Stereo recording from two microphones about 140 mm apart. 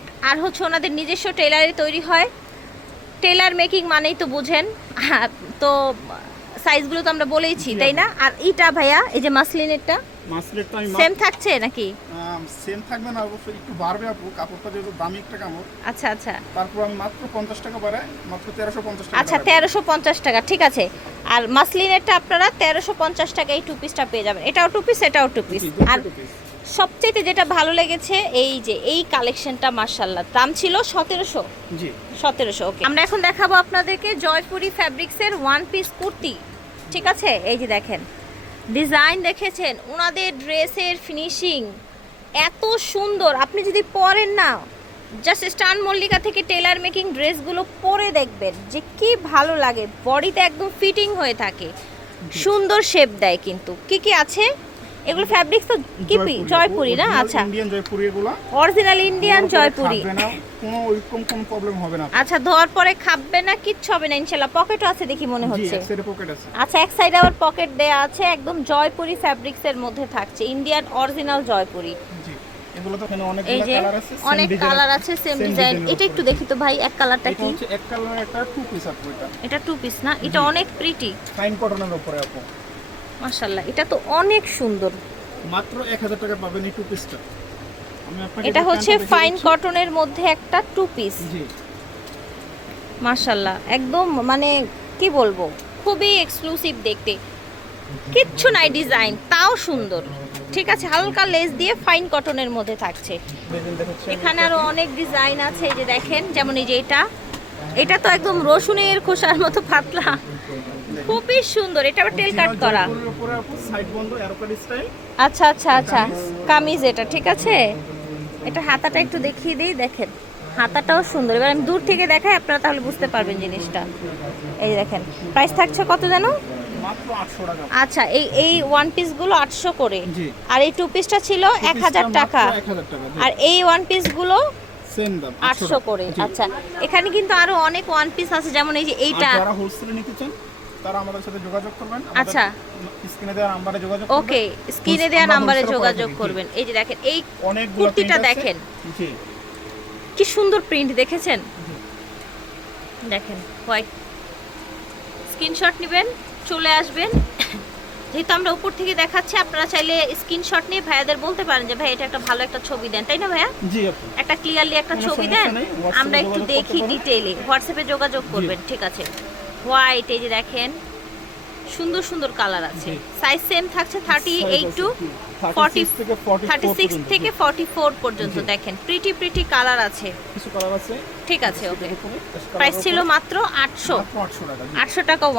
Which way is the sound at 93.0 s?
5° right (ahead or behind).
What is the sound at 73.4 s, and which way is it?
Speech, 10° right (ahead or behind).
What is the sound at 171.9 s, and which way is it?
Speech, centre (ahead or behind).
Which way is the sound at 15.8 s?
Centre (ahead or behind).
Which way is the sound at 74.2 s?
25° right (ahead or behind).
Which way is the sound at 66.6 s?
10° right (ahead or behind).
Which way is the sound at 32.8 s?
10° right (ahead or behind).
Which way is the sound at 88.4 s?
Centre (ahead or behind).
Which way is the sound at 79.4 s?
10° right (ahead or behind).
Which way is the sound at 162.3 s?
10° right (ahead or behind).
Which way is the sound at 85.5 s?
45° left (ahead or behind).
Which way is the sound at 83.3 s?
5° right (ahead or behind).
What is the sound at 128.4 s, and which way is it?
Speech, 10° right (ahead or behind).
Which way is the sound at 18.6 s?
5° left (ahead or behind).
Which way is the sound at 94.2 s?
20° right (ahead or behind).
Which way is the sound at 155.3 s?
10° right (ahead or behind).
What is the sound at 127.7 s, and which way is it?
A woman's voice, 25° right (ahead or behind).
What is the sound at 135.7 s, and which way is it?
A woman's voice, 15° right (ahead or behind).